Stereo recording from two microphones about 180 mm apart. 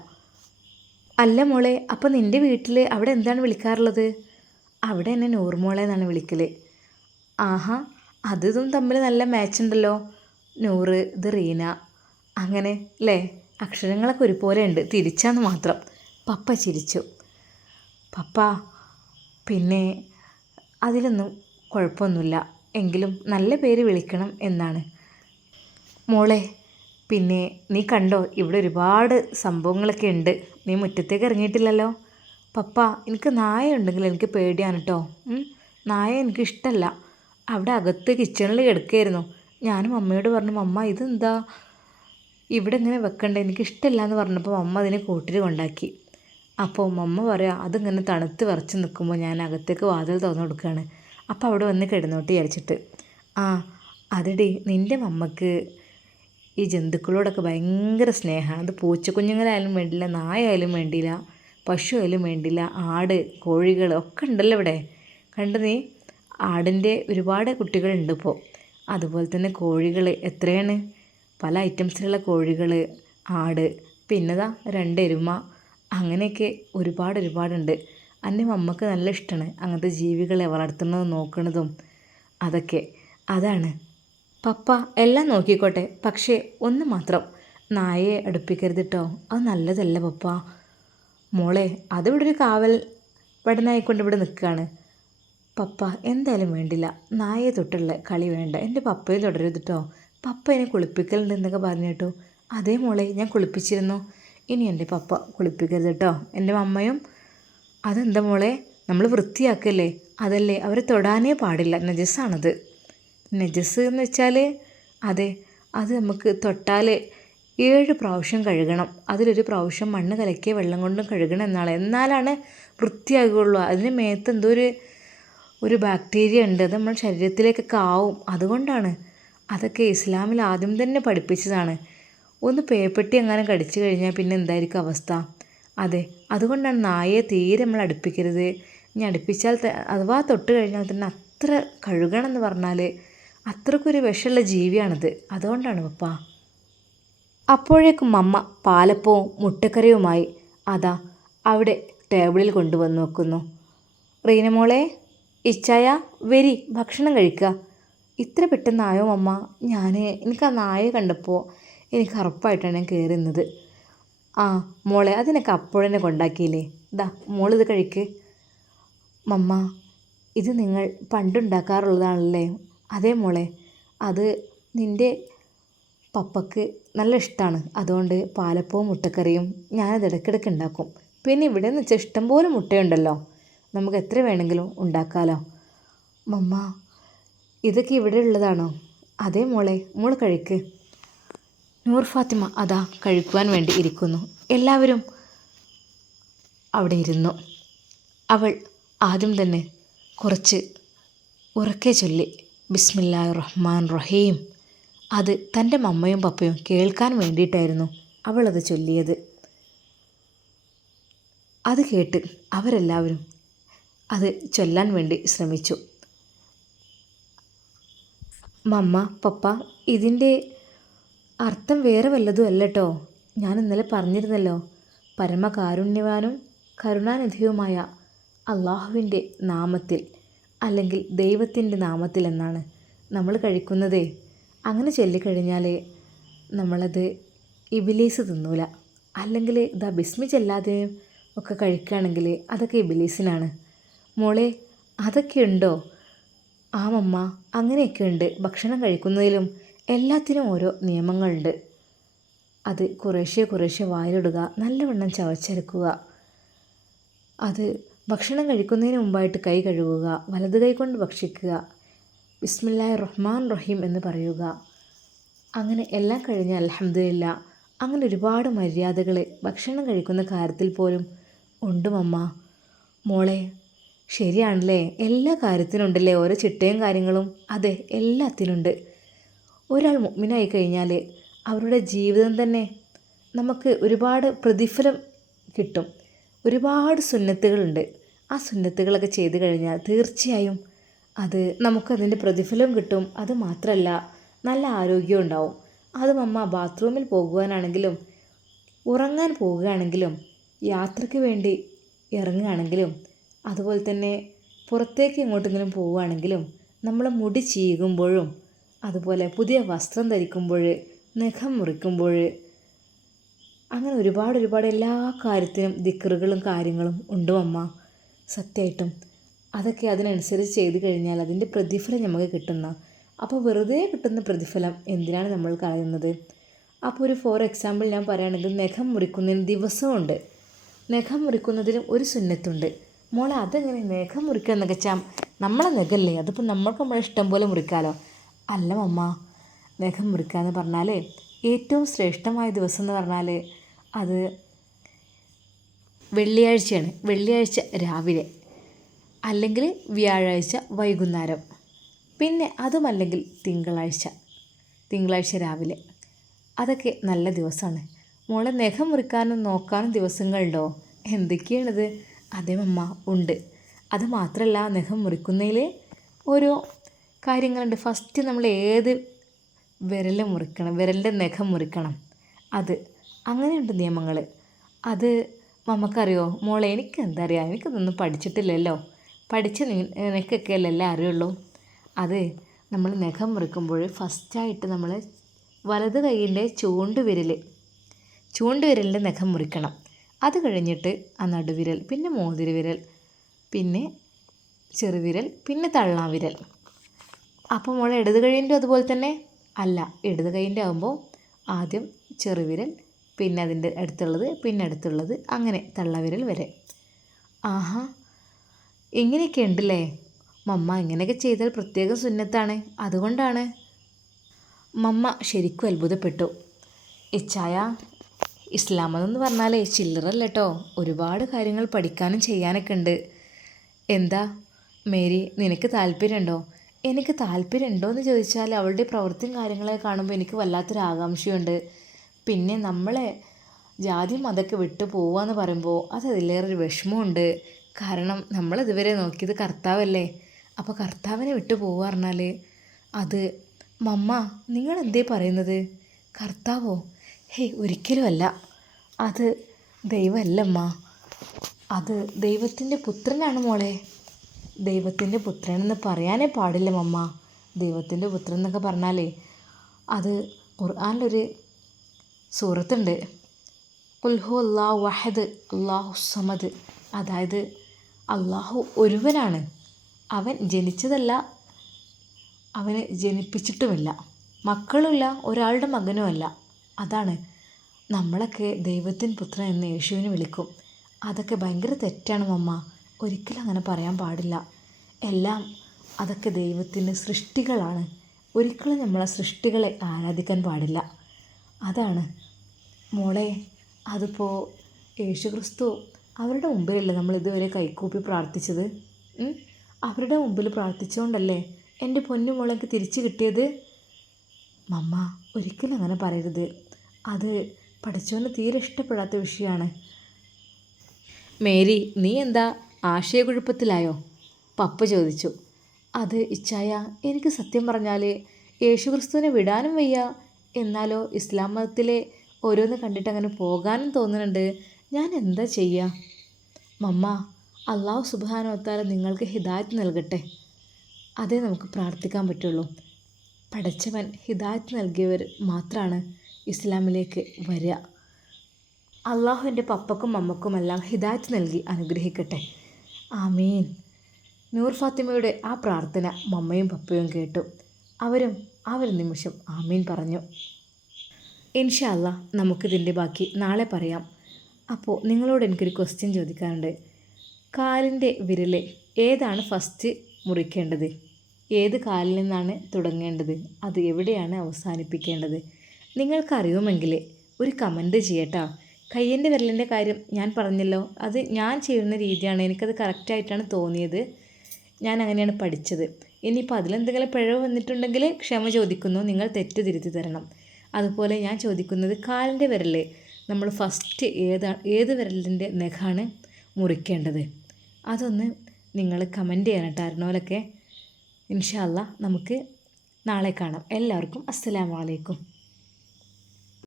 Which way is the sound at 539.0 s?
5° right (ahead or behind).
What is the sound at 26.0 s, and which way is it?
A woman's voice, 15° right (ahead or behind).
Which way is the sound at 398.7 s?
5° left (ahead or behind).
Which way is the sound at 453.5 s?
10° left (ahead or behind).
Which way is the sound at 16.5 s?
25° right (ahead or behind).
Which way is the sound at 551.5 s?
10° right (ahead or behind).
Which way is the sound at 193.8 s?
10° right (ahead or behind).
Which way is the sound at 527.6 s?
Centre (ahead or behind).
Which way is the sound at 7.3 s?
15° right (ahead or behind).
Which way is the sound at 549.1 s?
5° right (ahead or behind).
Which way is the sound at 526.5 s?
Centre (ahead or behind).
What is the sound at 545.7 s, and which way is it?
Speech, 5° right (ahead or behind).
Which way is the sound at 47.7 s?
Centre (ahead or behind).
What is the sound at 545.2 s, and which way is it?
A woman's voice, 10° left (ahead or behind).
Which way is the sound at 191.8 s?
10° right (ahead or behind).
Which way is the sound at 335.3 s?
15° left (ahead or behind).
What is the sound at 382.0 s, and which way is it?
A woman's voice, 5° right (ahead or behind).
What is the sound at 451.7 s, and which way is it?
Speech, 25° left (ahead or behind).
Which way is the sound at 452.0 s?
10° left (ahead or behind).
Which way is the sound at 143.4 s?
5° right (ahead or behind).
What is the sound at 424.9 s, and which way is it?
Speech, 15° right (ahead or behind).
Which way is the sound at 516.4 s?
Centre (ahead or behind).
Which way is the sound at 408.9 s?
Centre (ahead or behind).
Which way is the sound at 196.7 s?
10° right (ahead or behind).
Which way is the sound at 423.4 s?
10° right (ahead or behind).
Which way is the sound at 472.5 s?
10° left (ahead or behind).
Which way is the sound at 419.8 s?
25° right (ahead or behind).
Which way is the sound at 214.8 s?
10° right (ahead or behind).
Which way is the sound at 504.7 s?
15° left (ahead or behind).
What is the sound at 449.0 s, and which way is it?
A woman's voice, 10° right (ahead or behind).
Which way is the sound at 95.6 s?
20° right (ahead or behind).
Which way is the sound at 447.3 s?
5° right (ahead or behind).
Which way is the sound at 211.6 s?
15° right (ahead or behind).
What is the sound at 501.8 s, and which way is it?
Speech, 20° left (ahead or behind).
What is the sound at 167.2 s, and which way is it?
A woman's voice, 10° right (ahead or behind).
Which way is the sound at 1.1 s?
15° right (ahead or behind).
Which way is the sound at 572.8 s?
5° right (ahead or behind).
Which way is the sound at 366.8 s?
5° right (ahead or behind).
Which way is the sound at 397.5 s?
Centre (ahead or behind).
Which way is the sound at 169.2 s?
15° right (ahead or behind).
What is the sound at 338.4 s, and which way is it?
Speech, 15° left (ahead or behind).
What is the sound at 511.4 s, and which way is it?
A woman's voice, centre (ahead or behind).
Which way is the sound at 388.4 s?
5° left (ahead or behind).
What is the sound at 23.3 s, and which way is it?
A woman's voice, 55° right (ahead or behind).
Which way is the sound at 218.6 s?
15° right (ahead or behind).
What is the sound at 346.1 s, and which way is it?
A woman's voice, centre (ahead or behind).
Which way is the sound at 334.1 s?
10° right (ahead or behind).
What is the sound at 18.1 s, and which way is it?
A woman's voice, 15° right (ahead or behind).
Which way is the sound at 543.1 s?
Centre (ahead or behind).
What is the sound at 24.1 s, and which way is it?
Speech, 5° right (ahead or behind).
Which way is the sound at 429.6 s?
10° right (ahead or behind).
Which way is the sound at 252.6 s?
20° right (ahead or behind).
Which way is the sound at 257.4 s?
15° right (ahead or behind).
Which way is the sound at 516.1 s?
20° left (ahead or behind).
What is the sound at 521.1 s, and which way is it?
Speech, 20° left (ahead or behind).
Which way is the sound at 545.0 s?
5° right (ahead or behind).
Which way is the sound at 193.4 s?
5° left (ahead or behind).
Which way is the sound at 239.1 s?
15° right (ahead or behind).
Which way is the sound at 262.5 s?
15° right (ahead or behind).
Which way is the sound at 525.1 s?
Centre (ahead or behind).